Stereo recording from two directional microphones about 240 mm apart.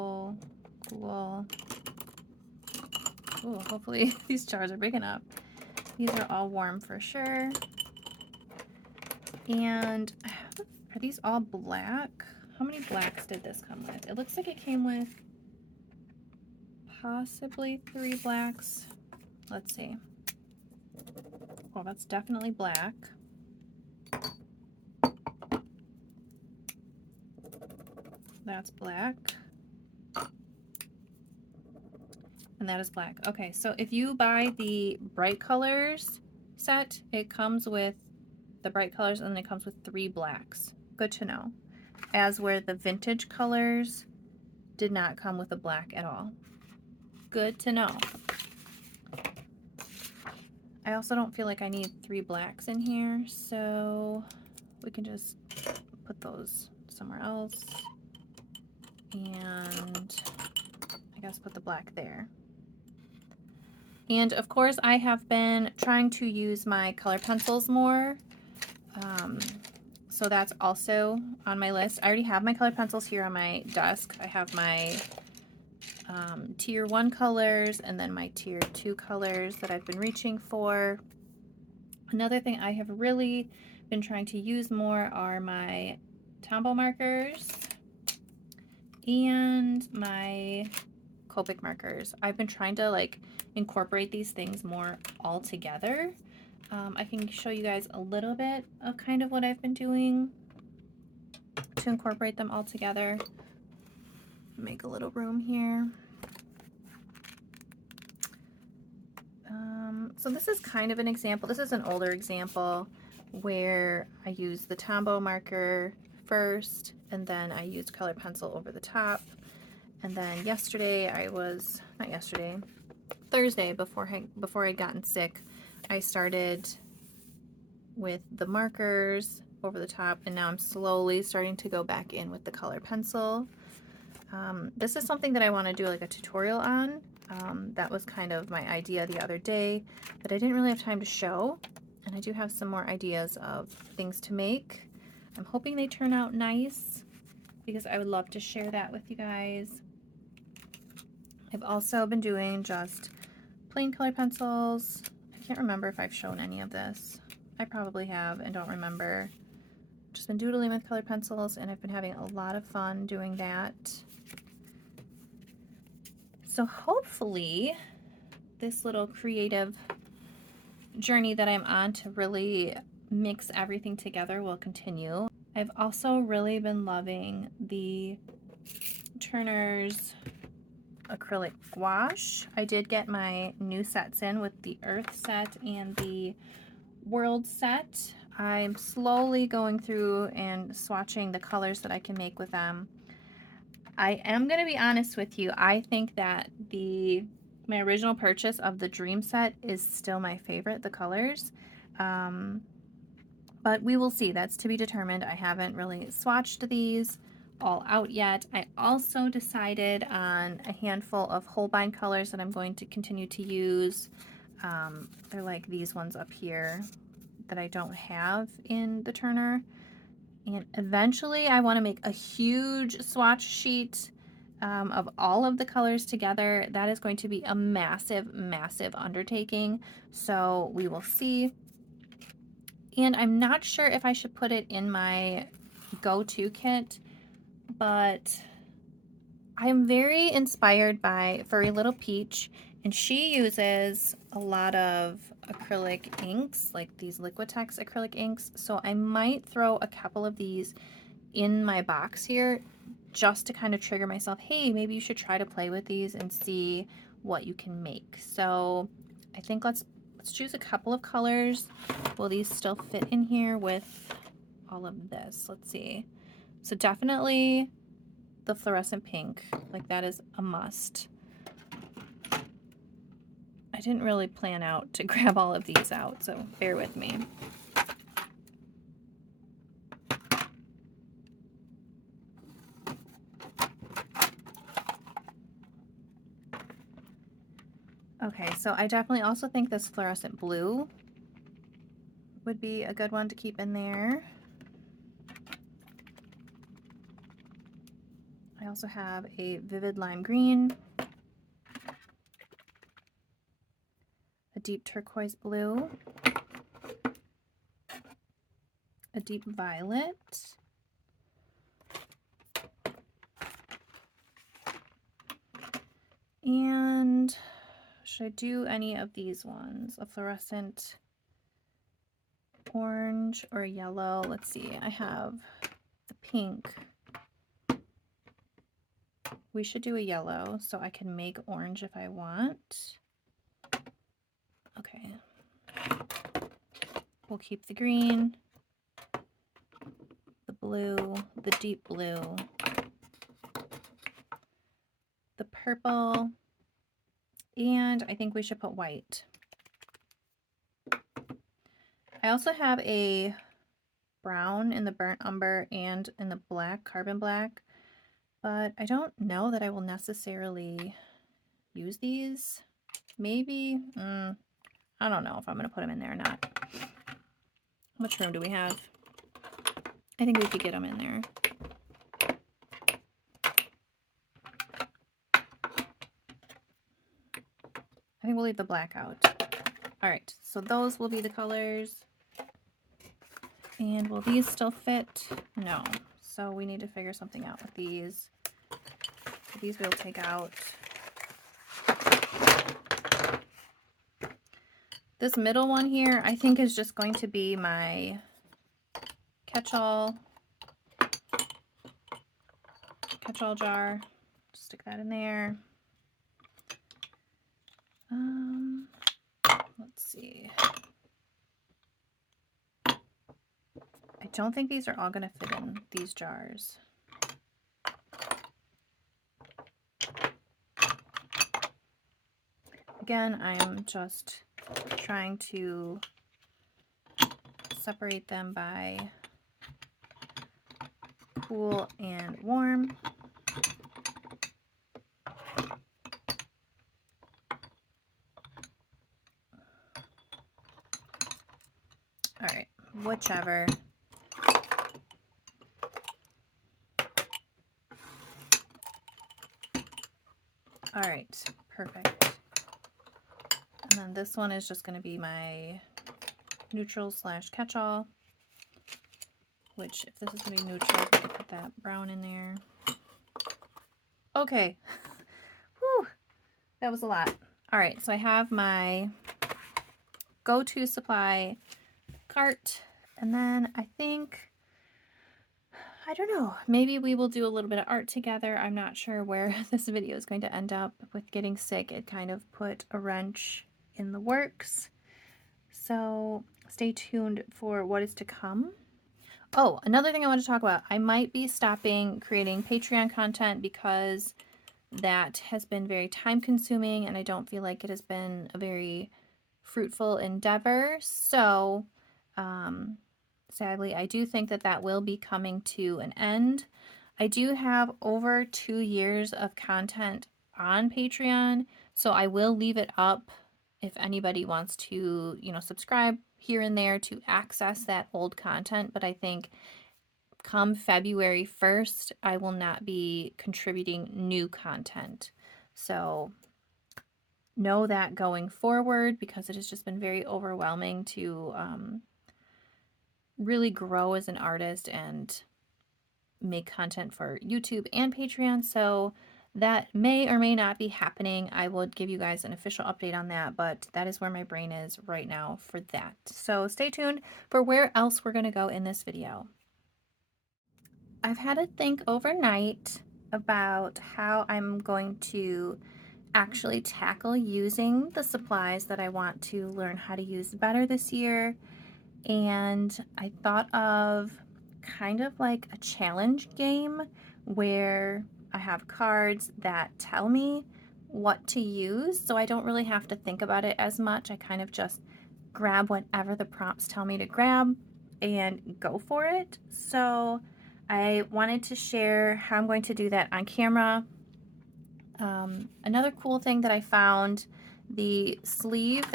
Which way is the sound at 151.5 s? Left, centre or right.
Centre.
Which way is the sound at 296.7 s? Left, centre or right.
Centre.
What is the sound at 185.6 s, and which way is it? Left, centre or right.
A woman's voice, right.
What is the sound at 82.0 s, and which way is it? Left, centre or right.
Speech, right.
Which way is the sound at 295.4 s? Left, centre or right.
Centre.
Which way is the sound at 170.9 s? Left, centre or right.
Right.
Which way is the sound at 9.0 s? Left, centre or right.
Centre.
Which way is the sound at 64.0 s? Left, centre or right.
Centre.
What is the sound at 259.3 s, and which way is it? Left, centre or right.
A woman's voice, centre.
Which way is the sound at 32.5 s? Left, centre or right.
Centre.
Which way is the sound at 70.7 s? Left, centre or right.
Centre.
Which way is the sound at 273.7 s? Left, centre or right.
Right.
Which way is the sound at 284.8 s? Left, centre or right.
Centre.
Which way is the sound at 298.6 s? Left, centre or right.
Centre.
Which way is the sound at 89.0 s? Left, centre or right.
Right.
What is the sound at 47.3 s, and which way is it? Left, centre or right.
Speech, right.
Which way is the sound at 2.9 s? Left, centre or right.
Centre.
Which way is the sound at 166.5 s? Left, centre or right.
Centre.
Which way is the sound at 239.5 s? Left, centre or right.
Centre.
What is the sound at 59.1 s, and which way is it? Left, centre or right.
Speech, centre.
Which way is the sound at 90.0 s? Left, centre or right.
Right.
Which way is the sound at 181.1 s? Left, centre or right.
Centre.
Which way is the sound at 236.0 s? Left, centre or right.
Centre.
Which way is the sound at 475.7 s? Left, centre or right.
Centre.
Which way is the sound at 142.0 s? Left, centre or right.
Centre.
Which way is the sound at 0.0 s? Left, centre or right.
Centre.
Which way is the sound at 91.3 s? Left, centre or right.
Centre.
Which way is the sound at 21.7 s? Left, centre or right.
Centre.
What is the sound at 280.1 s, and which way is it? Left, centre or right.
Coin, centre.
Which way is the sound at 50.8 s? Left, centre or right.
Centre.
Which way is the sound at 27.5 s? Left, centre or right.
Centre.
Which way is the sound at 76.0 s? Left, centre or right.
Right.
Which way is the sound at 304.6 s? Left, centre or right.
Centre.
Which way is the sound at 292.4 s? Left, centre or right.
Centre.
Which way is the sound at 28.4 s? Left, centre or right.
Centre.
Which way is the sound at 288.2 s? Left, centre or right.
Centre.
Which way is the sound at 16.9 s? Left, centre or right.
Right.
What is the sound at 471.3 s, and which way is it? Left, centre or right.
Speech, centre.